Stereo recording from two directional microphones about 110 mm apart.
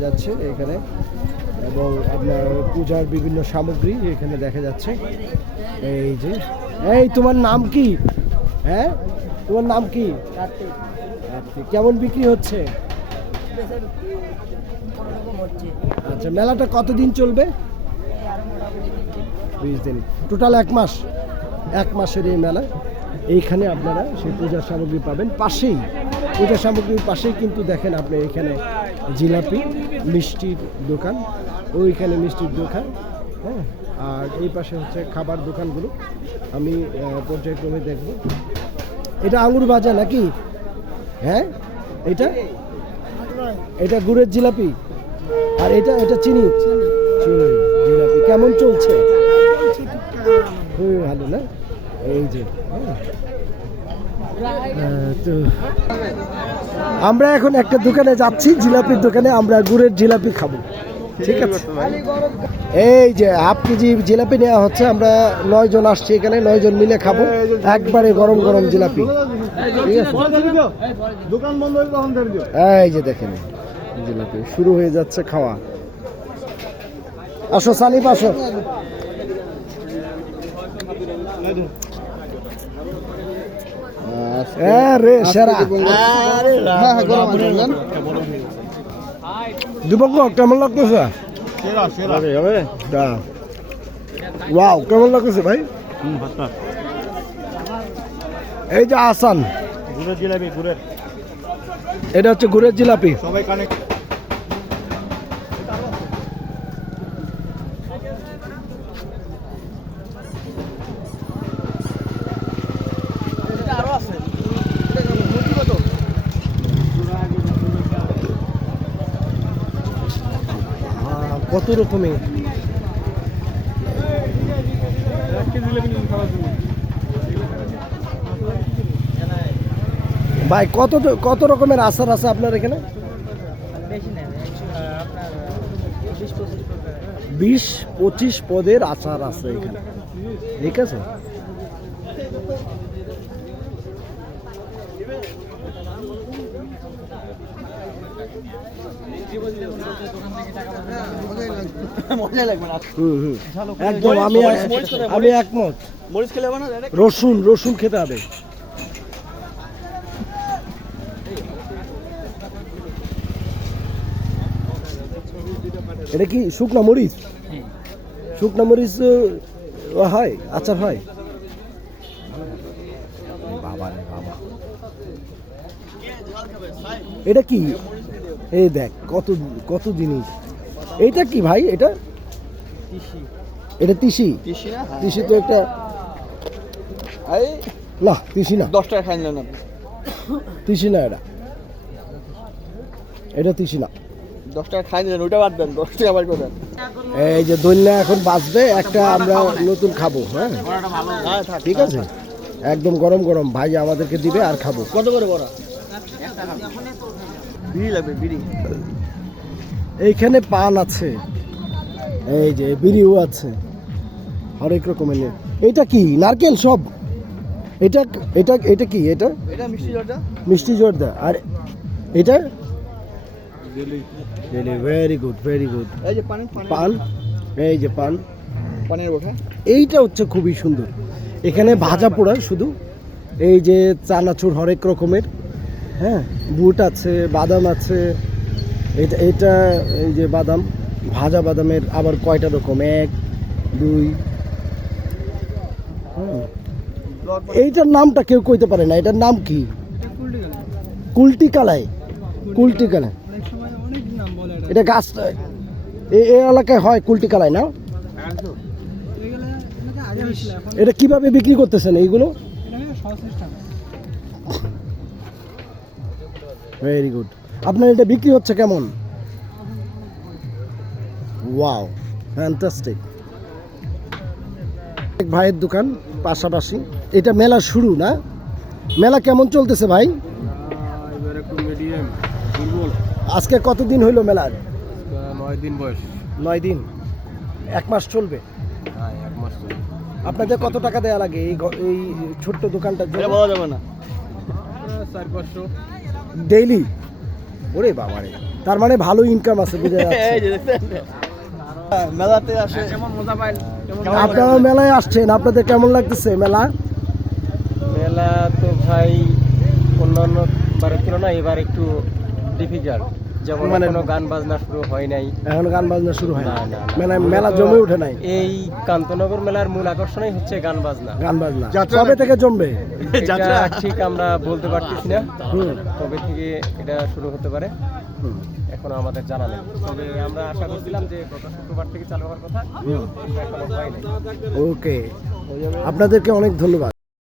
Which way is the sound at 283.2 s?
35° right (ahead or behind).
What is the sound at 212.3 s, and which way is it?
Speech, 35° right (ahead or behind).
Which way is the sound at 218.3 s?
30° right (ahead or behind).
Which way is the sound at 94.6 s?
35° right (ahead or behind).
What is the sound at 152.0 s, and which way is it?
Speech, 30° right (ahead or behind).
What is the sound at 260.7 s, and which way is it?
Speech, 35° right (ahead or behind).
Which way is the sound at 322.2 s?
20° right (ahead or behind).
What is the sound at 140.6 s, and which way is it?
Speech, 10° right (ahead or behind).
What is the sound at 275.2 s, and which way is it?
Speech, 25° right (ahead or behind).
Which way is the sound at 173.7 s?
20° right (ahead or behind).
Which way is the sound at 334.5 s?
20° right (ahead or behind).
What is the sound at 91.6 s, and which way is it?
Speech, 35° right (ahead or behind).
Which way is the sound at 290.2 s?
15° right (ahead or behind).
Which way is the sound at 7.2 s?
30° right (ahead or behind).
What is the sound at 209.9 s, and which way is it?
Speech, 15° right (ahead or behind).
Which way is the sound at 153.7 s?
Centre (ahead or behind).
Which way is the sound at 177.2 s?
20° right (ahead or behind).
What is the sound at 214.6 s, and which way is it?
Speech, 20° right (ahead or behind).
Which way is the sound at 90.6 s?
20° right (ahead or behind).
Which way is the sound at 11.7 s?
45° right (ahead or behind).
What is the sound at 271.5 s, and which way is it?
Speech, 25° right (ahead or behind).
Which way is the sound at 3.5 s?
30° right (ahead or behind).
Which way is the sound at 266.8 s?
35° right (ahead or behind).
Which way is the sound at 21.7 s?
25° right (ahead or behind).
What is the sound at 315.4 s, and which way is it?
Speech, 10° right (ahead or behind).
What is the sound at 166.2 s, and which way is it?
Speech, 20° right (ahead or behind).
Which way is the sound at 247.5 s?
25° right (ahead or behind).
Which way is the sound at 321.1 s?
20° right (ahead or behind).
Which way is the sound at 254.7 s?
15° right (ahead or behind).